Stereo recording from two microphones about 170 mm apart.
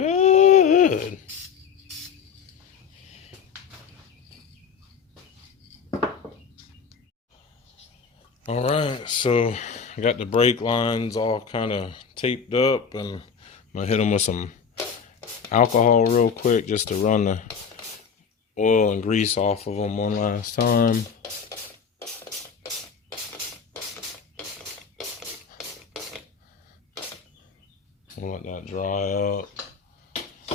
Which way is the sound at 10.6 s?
25° left (ahead or behind).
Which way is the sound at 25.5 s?
5° right (ahead or behind).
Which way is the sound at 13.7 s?
40° left (ahead or behind).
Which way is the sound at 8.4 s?
40° left (ahead or behind).